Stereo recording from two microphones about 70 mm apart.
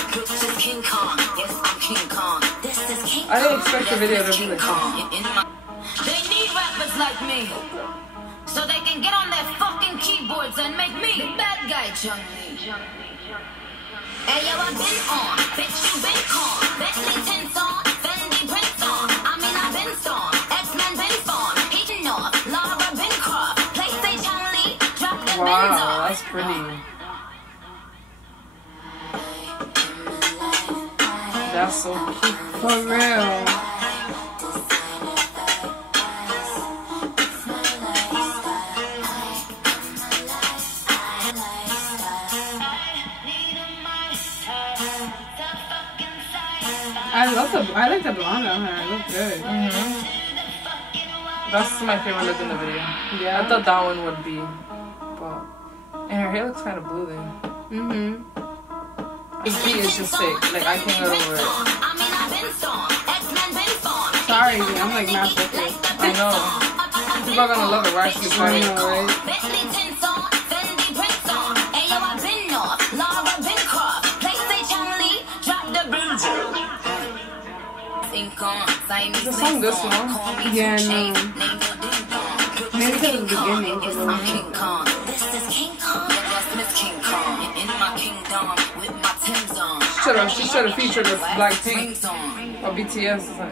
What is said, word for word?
King Kong. Yes, I'm King Kong. This is King Kong. I didn't expect the video to be like that. They need rappers like me, so they can get on their fucking keyboards and make me the bad guy, Chun-Li. Hey yo, I've been on, bitch, you been con. Bentley tints on, Fendi prints on. I mean, I've been storm, X-Men been fawn. Heating off, Lara been Croft. PlayStation Lee, drop the wow, bins off. Wow, that's pretty. That's so cute. For real. I love the, I like the blonde on her. It looks good. Mm-hmm. That's my favorite look in the video. Yeah. I thought that one would be, but and her hair looks kind of blue then. Mm-hmm. This beat is just sick. Like I can't get over it. Sorry, I'm like not focused. I know. People are gonna love it. We're actually partying, right? Is the song this long? Yeah, no. Maybe because of the beginning. This is King Kong. King Kong. In my kingdom with my Timbs on. She should have featured with Blackpink or B T S or something.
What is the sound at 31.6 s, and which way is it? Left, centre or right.
Speech, centre.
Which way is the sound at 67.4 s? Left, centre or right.
Centre.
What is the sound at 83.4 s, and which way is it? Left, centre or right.
Speech, centre.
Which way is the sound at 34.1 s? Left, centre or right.
Centre.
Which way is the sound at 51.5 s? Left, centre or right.
Centre.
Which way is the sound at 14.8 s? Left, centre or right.
Centre.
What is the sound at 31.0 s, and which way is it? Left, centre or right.
Music, centre.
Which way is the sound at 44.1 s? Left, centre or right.
Centre.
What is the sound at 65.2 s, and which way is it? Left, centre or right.
Music, centre.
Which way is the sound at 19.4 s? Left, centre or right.
Centre.